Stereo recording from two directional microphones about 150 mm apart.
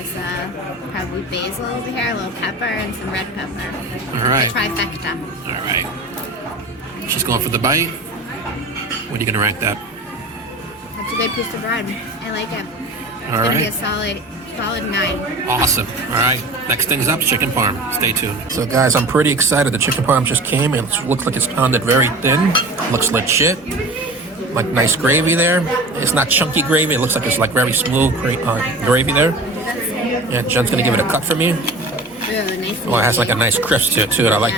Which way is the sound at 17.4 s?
20° right (ahead or behind).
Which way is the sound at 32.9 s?
15° right (ahead or behind).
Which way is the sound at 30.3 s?
15° right (ahead or behind).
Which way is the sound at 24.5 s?
15° right (ahead or behind).